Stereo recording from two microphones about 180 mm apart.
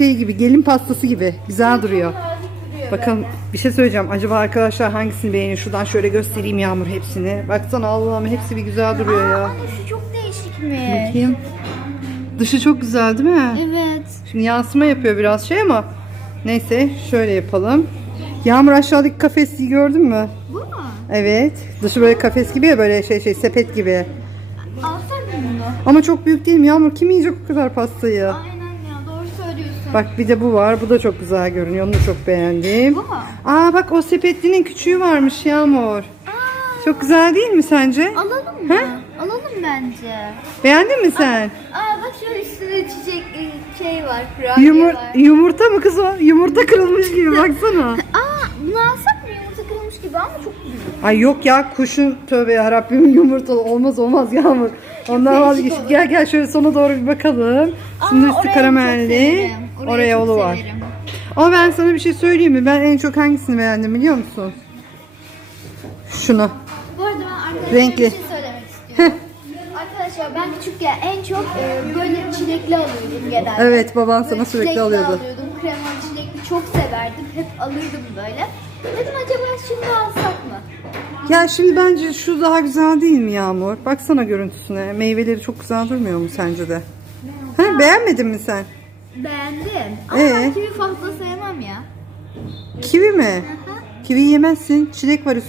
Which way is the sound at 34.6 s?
10° left (ahead or behind).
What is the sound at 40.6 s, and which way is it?
A woman's voice, 10° left (ahead or behind).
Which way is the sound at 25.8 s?
20° right (ahead or behind).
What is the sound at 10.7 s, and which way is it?
Speech, 10° right (ahead or behind).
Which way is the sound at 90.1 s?
15° right (ahead or behind).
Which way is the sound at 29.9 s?
15° right (ahead or behind).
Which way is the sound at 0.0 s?
20° right (ahead or behind).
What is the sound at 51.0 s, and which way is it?
A man's voice, 10° left (ahead or behind).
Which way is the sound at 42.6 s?
20° right (ahead or behind).